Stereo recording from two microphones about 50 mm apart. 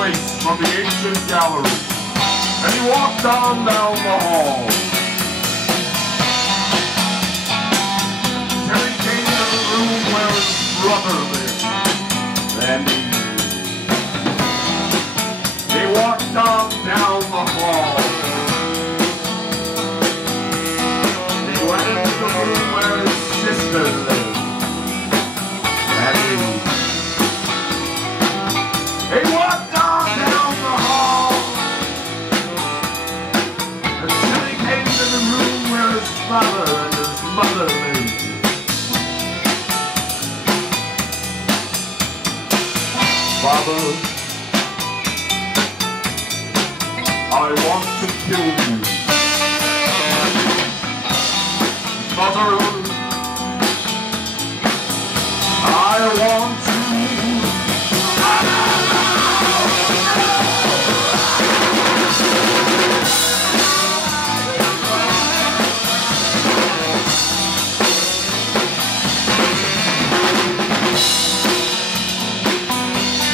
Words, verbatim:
from the ancient gallery, and he walked on down the hall. Till he came to the room where his brother lived, and he, he walked on down the hall. He went into the room where his sister lived, and he, he walked on down the hall until he came to the room where his father and his mother lived. Father, I want to kill you. Mother, I want to.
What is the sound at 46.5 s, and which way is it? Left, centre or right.
Music, centre.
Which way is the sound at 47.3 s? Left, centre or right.
Centre.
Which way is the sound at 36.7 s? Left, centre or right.
Left.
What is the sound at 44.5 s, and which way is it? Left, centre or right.
Drum kit, centre.